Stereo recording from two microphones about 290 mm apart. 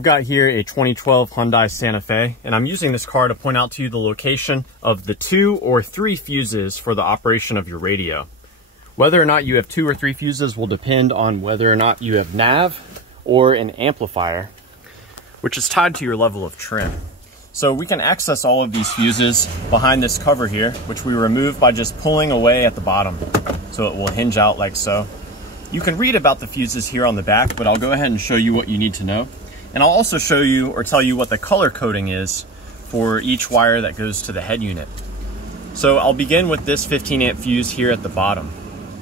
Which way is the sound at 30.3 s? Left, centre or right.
Centre.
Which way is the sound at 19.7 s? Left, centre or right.
Centre.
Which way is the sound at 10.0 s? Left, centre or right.
Centre.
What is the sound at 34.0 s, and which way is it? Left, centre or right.
Speech, centre.